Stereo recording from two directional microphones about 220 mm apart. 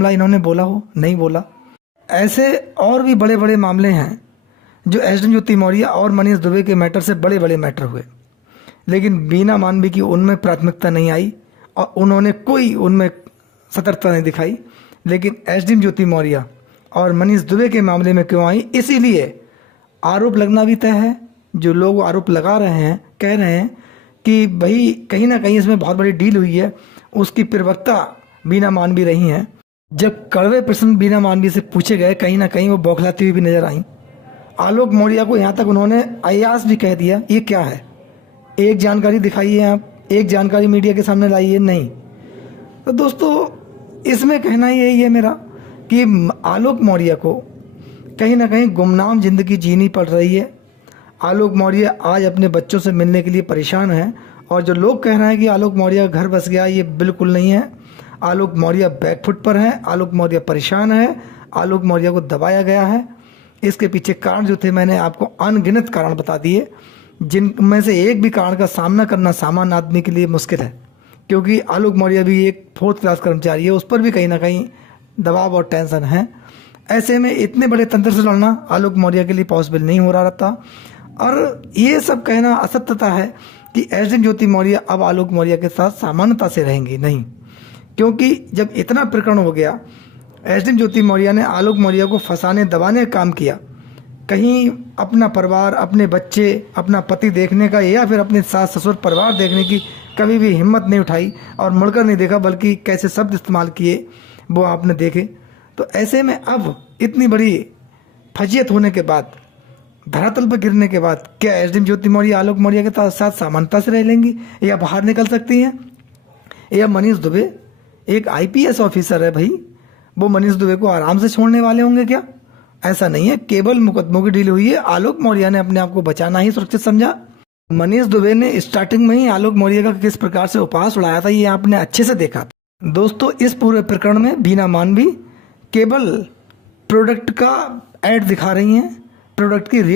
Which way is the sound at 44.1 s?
55° left (ahead or behind).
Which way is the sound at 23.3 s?
55° left (ahead or behind).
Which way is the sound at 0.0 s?
55° left (ahead or behind).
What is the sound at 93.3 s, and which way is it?
Speech, 55° left (ahead or behind).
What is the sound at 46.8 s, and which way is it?
Speech, 55° left (ahead or behind).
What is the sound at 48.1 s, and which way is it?
Speech, 55° left (ahead or behind).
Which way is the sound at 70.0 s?
55° left (ahead or behind).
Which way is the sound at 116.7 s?
55° left (ahead or behind).